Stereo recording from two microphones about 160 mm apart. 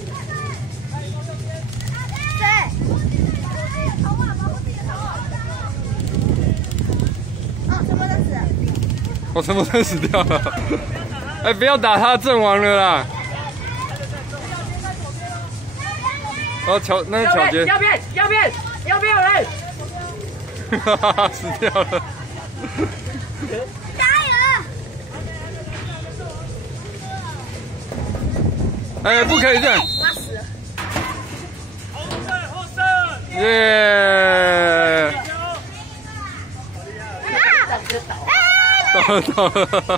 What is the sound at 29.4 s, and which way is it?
Speech, 10° right (ahead or behind).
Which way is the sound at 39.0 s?
Centre (ahead or behind).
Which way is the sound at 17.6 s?
65° left (ahead or behind).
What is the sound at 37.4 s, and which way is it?
Children playing, 15° right (ahead or behind).